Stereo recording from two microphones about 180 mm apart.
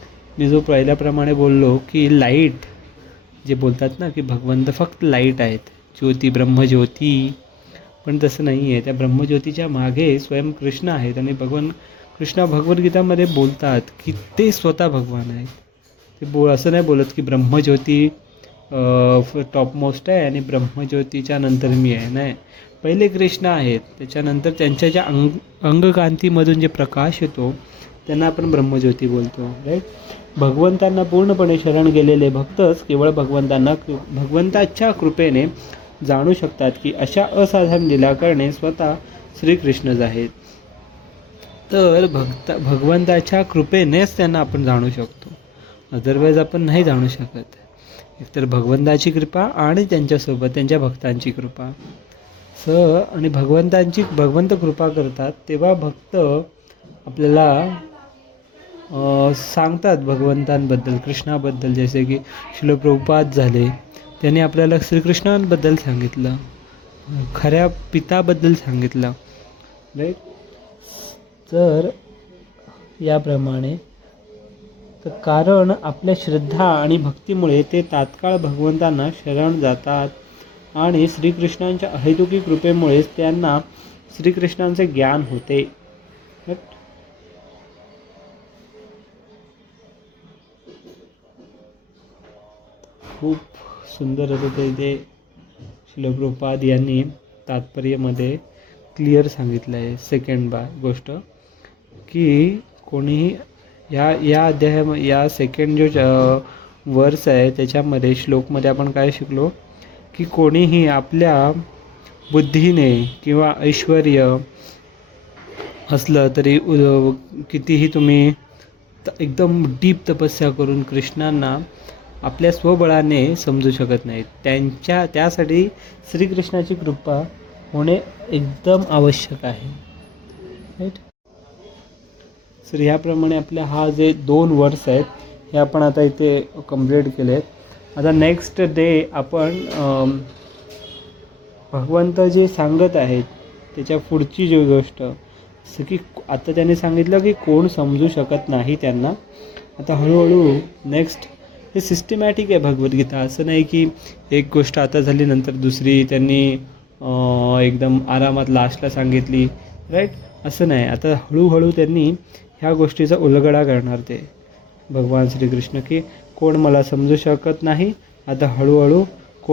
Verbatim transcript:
मी जो पहिल्याप्रमाणे बोललो की लाईट जे बोलतात ना की भगवंत फक्त लाईट आहेत, ज्योती ब्रह्मज्योती, पण तसं नाही आहे. त्या ब्रह्मज्योतीच्या मागे स्वयं कृष्ण आहेत आणि भगवान कृष्ण भगवद्गीतामध्ये बोलतात की ते स्वतः भगवान आहेत. ते बोल असं नाही बोलत की ब्रह्मज्योती टॉपमोस्ट आहे आणि ब्रह्मज्योतीच्या नंतर मी आहे, नाही. पहिले कृष्ण आहेत, त्याच्यानंतर त्यांच्या ज्या अंग अंगकांतीमधून जे प्रकाश येतो त्यांना आपण ब्रह्मज्योती बोलतो, राईट. भगवंतांना पूर्णपणे शरण गेलेले भक्तच केवळ भगवंतांना भगवंताच्या कृपेने जाणू शकतात की अशा असाधारण लीला करणे स्वतः श्रीकृष्णच आहेत. तर भक्त भगवंताच्या कृपेनेच त्यांना आपण जाणू शकतो, अदरवाईज आपण नाही जाणू शकत. एकतर भगवंताची कृपा आणि त्यांच्यासोबत त्यांच्या भक्तांची कृपा स आणि भगवंतांची भगवंत कृपा करतात तेव्हा भक्त आपल्याला सांगतात भगवंतांबद्दल, कृष्णाबद्दल. जसे की श्रील प्रभुपाद झाले, त्यांनी आपल्याला श्रीकृष्णांबद्दल सांगितलं, खऱ्या पिताबद्दल सांगितलं, राईट. तर याप्रमाणे तर कारण आपल्या श्रद्धा आणि भक्तीमुळे ते तात्काळ भगवंतांना शरण जातात आणि श्रीकृष्णांच्या अहेतुकी कृपेमुळेच त्यांना श्रीकृष्णांचे ज्ञान होते. खूप सुंदर असं ते ते श्रील प्रभुपाद यांनी तात्पर्यामध्ये क्लिअर सांगितलं आहे. सेकंड बार गोष्ट की कोणीही या या अध्याया या सेकंड जो वर्स आहे त्याच्यामध्ये श्लोकमध्ये आपण काय शिकलो की कोणीही आपल्या बुद्धीने किंवा ऐश्वर असलं तरी कितीही तुम्ही एकदम डीप तपस्या करून कृष्णांना आपल्या स्वबळाने समजू शकत नाहीत. त्यांच्या त्यासाठी श्रीकृष्णाची कृपा होणे एकदम आवश्यक आहे, राईट. सर ह्याप्रमाणे आपल्या हा जे दोन वर्स आहेत हे आपण आता इथे कंप्लीट केले आहेत. आता नेक्स्ट डे आपण भगवंत जे सांगत आहेत त्याच्या पुढची जी गोष्ट जसं की आता त्यांनी सांगितलं की कोण समजू शकत नाही त्यांना. आता हळूहळू नेक्स्ट हे सिस्टमॅटिक आहे भगवद्गीता, असं नाही की एक गोष्ट आता झाली नंतर दुसरी त्यांनी एकदम आरामात लास्टला सांगितली, राईट. असं नाही, आता हळूहळू त्यांनी ह्या गोष्टीचा उलगडा करणार ते भगवान श्रीकृष्ण की कोण मला समजू शकत नाही. आता हळूहळू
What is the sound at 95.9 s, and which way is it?
Speech, 40° left (ahead or behind).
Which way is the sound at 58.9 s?
50° left (ahead or behind).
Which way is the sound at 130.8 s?
25° left (ahead or behind).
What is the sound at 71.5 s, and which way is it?
Speech, 25° left (ahead or behind).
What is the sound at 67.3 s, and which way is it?
Speech, 60° left (ahead or behind).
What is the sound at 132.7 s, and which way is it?
Speech, 45° left (ahead or behind).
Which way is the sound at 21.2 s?
60° left (ahead or behind).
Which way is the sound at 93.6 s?
45° left (ahead or behind).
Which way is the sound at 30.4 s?
35° left (ahead or behind).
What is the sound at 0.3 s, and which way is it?
Speech, 45° left (ahead or behind).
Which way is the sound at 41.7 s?
55° left (ahead or behind).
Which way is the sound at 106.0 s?
55° left (ahead or behind).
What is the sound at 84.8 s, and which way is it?
Speech, 50° left (ahead or behind).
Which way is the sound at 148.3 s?
35° left (ahead or behind).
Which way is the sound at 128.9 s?
45° left (ahead or behind).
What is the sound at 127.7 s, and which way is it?
Speech, 30° left (ahead or behind).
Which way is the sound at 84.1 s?
55° left (ahead or behind).